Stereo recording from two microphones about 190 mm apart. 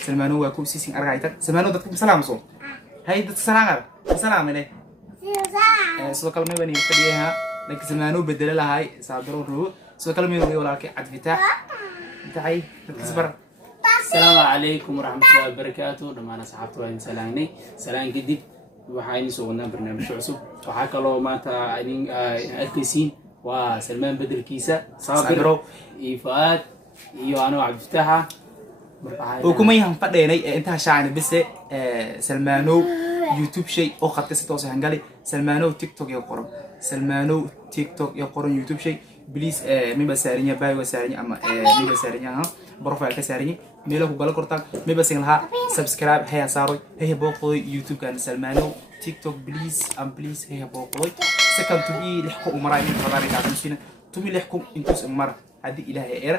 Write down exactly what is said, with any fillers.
سلمانو واكو سيسين أرجعيتك سلمانو دتكم سلام صوت هاي دت سلام سلام عليه سلام سو كلمة بني خليها لكن سلمانو بدل لها هاي صابرون رو سو كلمة يقول ولك عد فتاح تعي تصبر السلام عليكم ورحمة الله وبركاته لما أنا صحبت وين سلامني سلام جديد وحين سوينا برنامج عصب وحكلوا ما تا عين الكيسين وسلمان بدر كيسة صابر إيفاد يوانو عبد الفتاح وكم يهم فديني أنت هشان بس سلمانو يوتيوب شيء أو خط ستوصل هنقالي سلمانو تيك توك يقرن سلمانو تيك توك يقرن يوتيوب شيء بليز مي بسارينيا باي وسارينيا أما مي بسارينيا ها بروفايل كساريني ميلو كقول كرتك مي بسينها سبسكرايب هي صاروي هي بوقوي يوتيوب كان سلمانو تيك توك بليز أم بليز هي بوقوي سكان تبي لحكم مراي من فضاني كاتمشينا تبي لحكم إنتوس مرة هذه إلهي إير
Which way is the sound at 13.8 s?
20° left (ahead or behind).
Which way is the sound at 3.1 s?
Centre (ahead or behind).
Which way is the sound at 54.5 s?
Centre (ahead or behind).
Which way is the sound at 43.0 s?
Centre (ahead or behind).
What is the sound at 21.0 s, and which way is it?
Speech, 15° left (ahead or behind).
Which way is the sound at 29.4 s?
Centre (ahead or behind).